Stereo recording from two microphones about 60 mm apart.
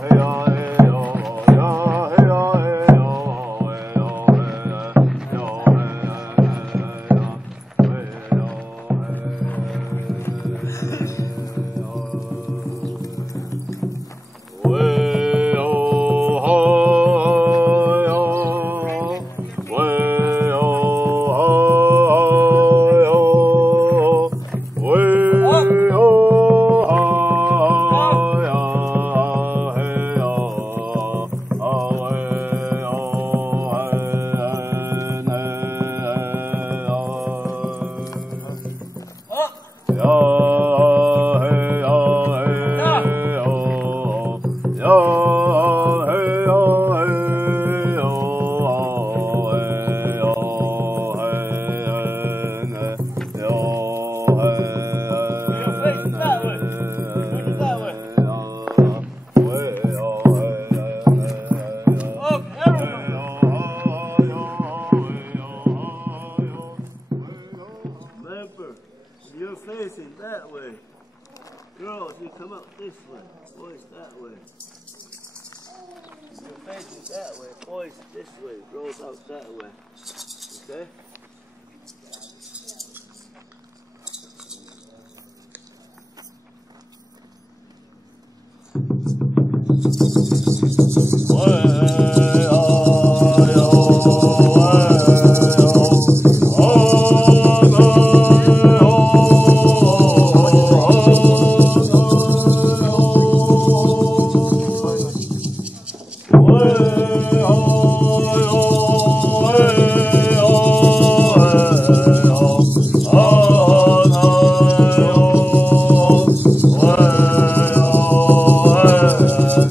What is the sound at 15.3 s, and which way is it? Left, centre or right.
Mantra, right.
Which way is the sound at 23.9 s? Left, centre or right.
Right.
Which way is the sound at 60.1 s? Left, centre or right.
Right.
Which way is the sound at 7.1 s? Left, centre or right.
Right.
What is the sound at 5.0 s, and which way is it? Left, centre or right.
Music, right.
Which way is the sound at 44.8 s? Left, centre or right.
Right.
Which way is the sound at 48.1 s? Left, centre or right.
Right.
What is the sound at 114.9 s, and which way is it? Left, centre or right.
Music, left.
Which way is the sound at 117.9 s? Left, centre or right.
Left.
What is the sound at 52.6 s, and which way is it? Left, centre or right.
Music, right.